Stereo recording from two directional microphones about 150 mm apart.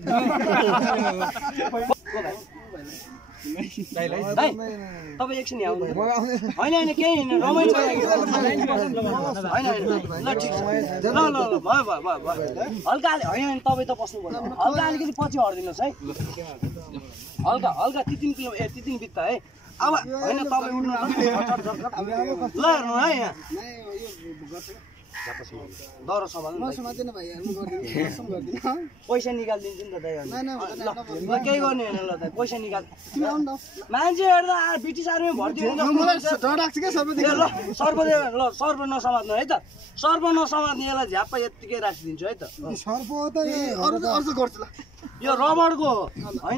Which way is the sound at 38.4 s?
5° left (ahead or behind).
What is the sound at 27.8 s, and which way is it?
Speech, 90° left.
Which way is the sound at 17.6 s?
Centre (ahead or behind).